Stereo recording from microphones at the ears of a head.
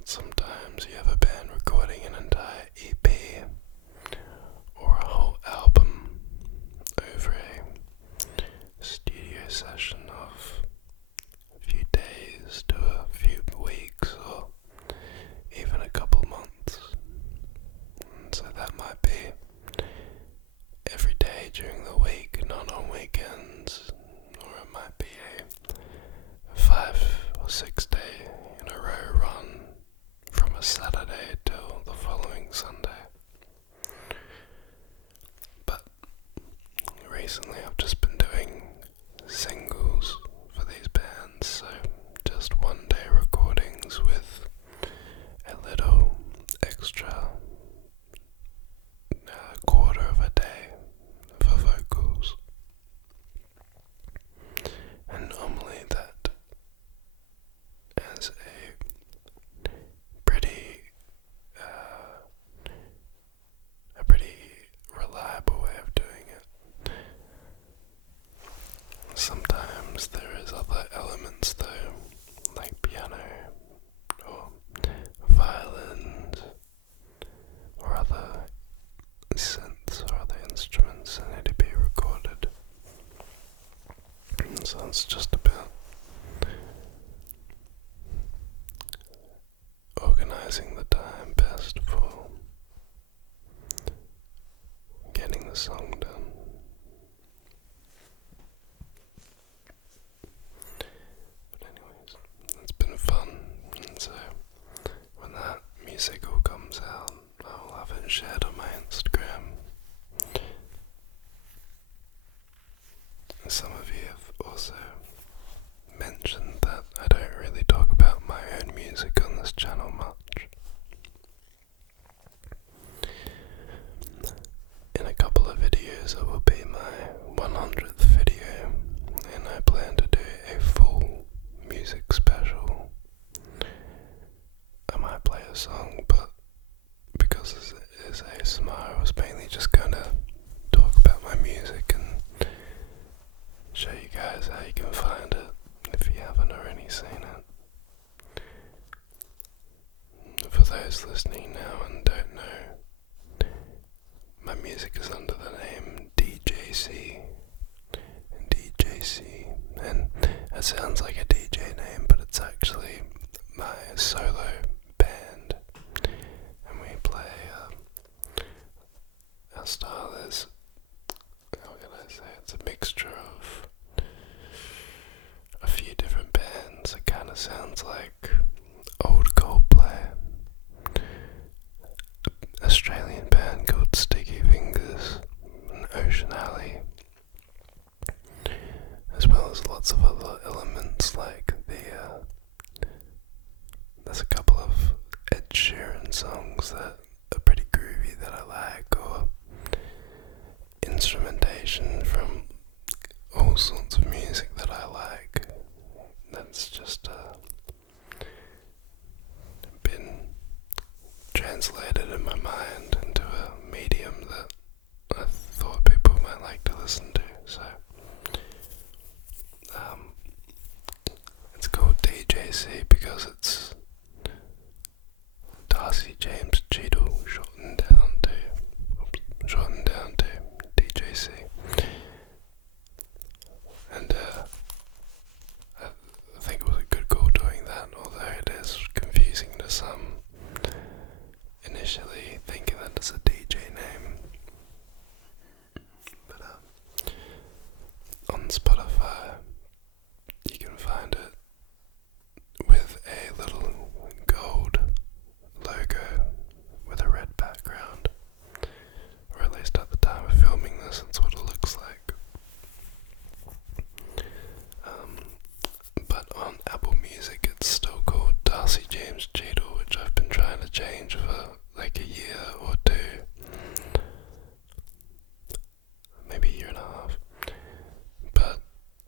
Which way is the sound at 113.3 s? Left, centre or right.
Left.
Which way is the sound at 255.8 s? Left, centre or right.
Right.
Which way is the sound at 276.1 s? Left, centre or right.
Left.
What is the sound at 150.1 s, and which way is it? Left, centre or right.
Whispering, left.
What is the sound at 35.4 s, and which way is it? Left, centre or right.
Chewing, left.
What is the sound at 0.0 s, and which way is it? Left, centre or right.
Whispering, right.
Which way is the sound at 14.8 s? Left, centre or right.
Right.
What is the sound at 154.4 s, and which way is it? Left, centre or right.
Whispering, left.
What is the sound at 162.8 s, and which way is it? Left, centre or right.
Whispering, right.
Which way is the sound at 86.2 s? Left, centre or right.
Right.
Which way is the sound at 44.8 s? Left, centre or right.
Right.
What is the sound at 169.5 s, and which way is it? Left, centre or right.
Whispering, left.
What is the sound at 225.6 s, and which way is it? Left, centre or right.
Whispering, left.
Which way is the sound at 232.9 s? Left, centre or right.
Right.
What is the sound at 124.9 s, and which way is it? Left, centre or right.
Whispering, right.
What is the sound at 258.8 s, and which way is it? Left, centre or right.
Whispering, left.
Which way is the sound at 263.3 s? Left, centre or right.
Left.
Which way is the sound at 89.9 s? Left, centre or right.
Right.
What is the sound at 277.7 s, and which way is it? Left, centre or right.
Whispering, right.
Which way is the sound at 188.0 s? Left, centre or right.
Right.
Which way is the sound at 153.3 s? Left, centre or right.
Left.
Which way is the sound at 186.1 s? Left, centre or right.
Left.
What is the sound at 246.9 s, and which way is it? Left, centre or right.
Whispering, right.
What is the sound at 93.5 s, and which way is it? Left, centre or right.
Clicking, right.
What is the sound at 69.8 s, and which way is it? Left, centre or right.
Whispering, left.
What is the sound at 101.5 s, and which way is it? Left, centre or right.
Whispering, left.